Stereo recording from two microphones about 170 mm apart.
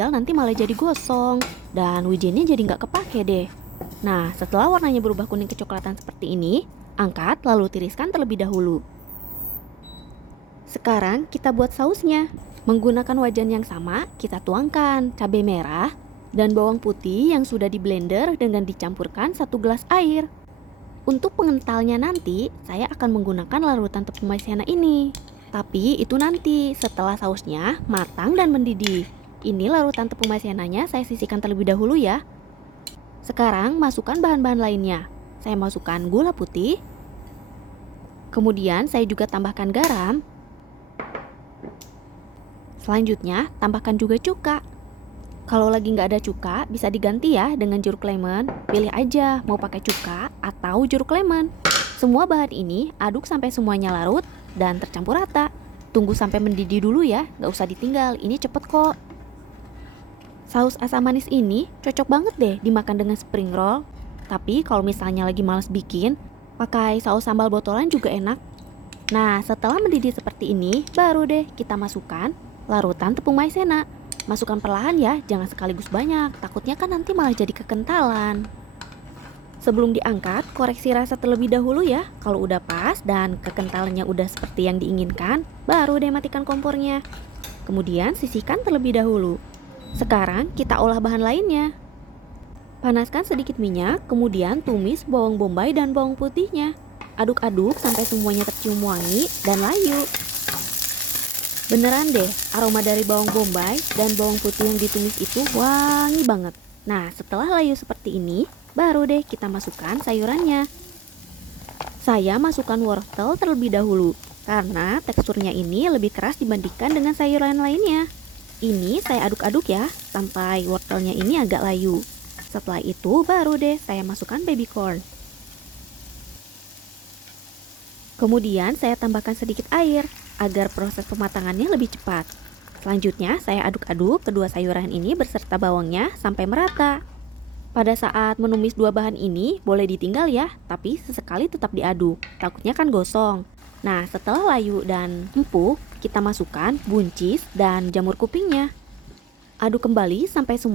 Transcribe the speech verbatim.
nanti malah jadi gosong dan wijennya jadi nggak kepake deh. Nah, setelah warnanya berubah kuning kecoklatan seperti ini, angkat lalu tiriskan terlebih dahulu. Sekarang kita buat sausnya. Menggunakan wajan yang sama, kita tuangkan cabai merah dan bawang putih yang sudah di blender dengan dicampurkan satu gelas air. Untuk pengentalnya nanti, saya akan menggunakan larutan tepung maizena ini. Tapi itu nanti setelah sausnya matang dan mendidih. Ini larutan tepung maizenanya saya sisihkan terlebih dahulu ya. Sekarang masukkan bahan-bahan lainnya. Saya masukkan gula putih. Kemudian saya juga tambahkan garam. Selanjutnya tambahkan juga cuka. Kalau lagi nggak ada cuka, bisa diganti ya dengan jeruk lemon. Pilih aja mau pakai cuka atau jeruk lemon. Semua bahan ini aduk sampai semuanya larut dan tercampur rata. Tunggu sampai mendidih dulu ya, nggak usah ditinggal, ini cepet kok. Saus asam manis ini cocok banget deh dimakan dengan spring roll. Tapi kalau misalnya lagi males bikin, pakai saus sambal botolan juga enak. Nah, setelah mendidih seperti ini, baru deh kita masukkan larutan tepung maizena. Masukkan perlahan ya, jangan sekaligus banyak, takutnya kan nanti malah jadi kekentalan. Sebelum diangkat, koreksi rasa terlebih dahulu ya. Kalau udah pas dan kekentalannya udah seperti yang diinginkan, baru deh matikan kompornya. Kemudian sisihkan terlebih dahulu. Sekarang kita olah bahan lainnya. Panaskan sedikit minyak, kemudian tumis bawang bombay dan bawang putihnya. Aduk-aduk sampai semuanya tercium wangi dan layu. Beneran deh, aroma dari bawang bombay dan bawang putih yang ditumis itu wangi banget. Nah, setelah layu seperti ini, baru deh kita masukkan sayurannya. Saya masukkan wortel terlebih dahulu, karena teksturnya ini lebih keras dibandingkan dengan sayuran lainnya. Ini saya aduk-aduk ya, sampai wortelnya ini agak layu. Setelah itu baru deh saya masukkan baby corn. Kemudian saya tambahkan sedikit air, agar proses pematangannya lebih cepat. Selanjutnya saya aduk-aduk kedua sayuran ini beserta bawangnya sampai merata. Pada saat menumis dua bahan ini boleh ditinggal ya, tapi sesekali tetap diaduk, takutnya kan gosong. Nah, setelah layu dan empuk, kita masukkan buncis dan jamur kupingnya. Aduk kembali sampai semua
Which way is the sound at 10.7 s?
40° right (ahead or behind).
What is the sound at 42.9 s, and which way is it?
Speech, 45° right (ahead or behind).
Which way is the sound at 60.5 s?
45° right (ahead or behind).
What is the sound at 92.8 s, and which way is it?
A woman's voice, 40° right (ahead or behind).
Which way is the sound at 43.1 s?
45° right (ahead or behind).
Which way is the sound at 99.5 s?
30° right (ahead or behind).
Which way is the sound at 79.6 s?
40° right (ahead or behind).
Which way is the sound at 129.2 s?
45° right (ahead or behind).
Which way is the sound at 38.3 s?
50° right (ahead or behind).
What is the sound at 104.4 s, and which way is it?
Frying, 30° right (ahead or behind).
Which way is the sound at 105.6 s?
40° right (ahead or behind).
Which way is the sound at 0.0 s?
40° right (ahead or behind).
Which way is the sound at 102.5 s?
40° right (ahead or behind).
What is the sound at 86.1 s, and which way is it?
A woman's voice, 40° right (ahead or behind).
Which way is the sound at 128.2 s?
45° right (ahead or behind).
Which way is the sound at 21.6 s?
45° right (ahead or behind).